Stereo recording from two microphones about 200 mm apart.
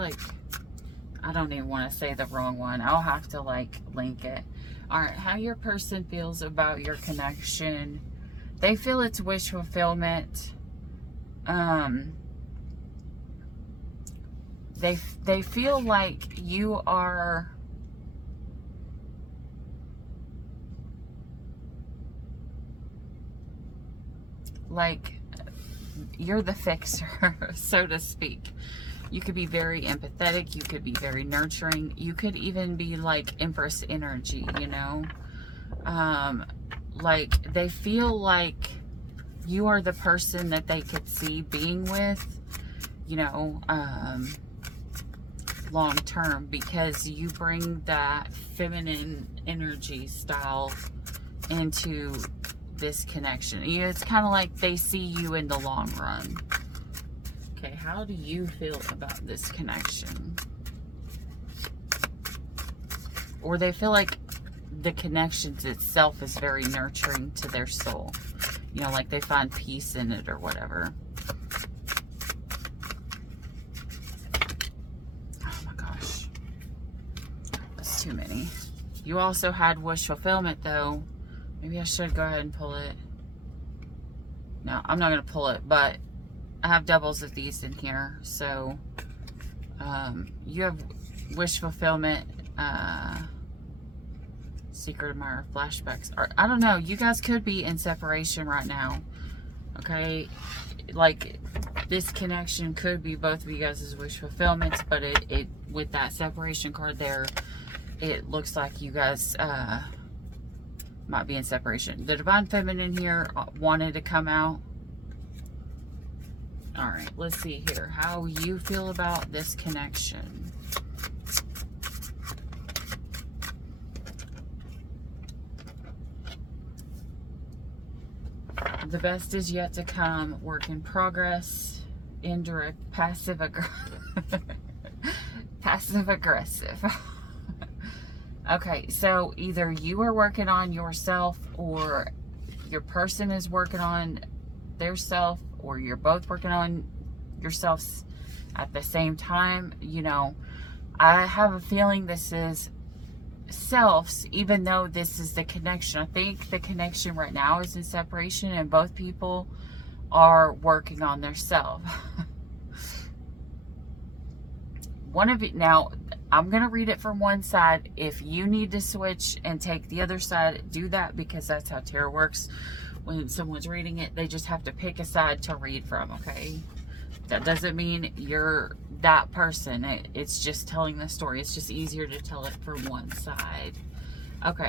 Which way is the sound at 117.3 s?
10° right (ahead or behind).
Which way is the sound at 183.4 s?
20° right (ahead or behind).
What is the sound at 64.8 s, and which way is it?
Speech, 20° right (ahead or behind).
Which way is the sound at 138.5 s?
20° right (ahead or behind).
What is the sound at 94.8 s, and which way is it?
A woman's voice, 20° right (ahead or behind).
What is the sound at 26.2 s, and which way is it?
A woman's voice, 15° right (ahead or behind).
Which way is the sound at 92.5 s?
20° right (ahead or behind).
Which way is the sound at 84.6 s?
20° right (ahead or behind).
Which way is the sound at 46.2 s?
15° right (ahead or behind).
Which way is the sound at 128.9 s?
20° right (ahead or behind).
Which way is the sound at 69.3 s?
20° right (ahead or behind).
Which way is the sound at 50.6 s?
15° right (ahead or behind).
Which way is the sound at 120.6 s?
15° right (ahead or behind).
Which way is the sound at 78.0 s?
15° right (ahead or behind).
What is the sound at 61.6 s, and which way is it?
Shuffling cards, 15° right (ahead or behind).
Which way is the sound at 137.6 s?
20° right (ahead or behind).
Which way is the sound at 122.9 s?
15° right (ahead or behind).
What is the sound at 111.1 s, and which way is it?
A woman's voice, 20° right (ahead or behind).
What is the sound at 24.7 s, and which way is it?
Speech, 15° right (ahead or behind).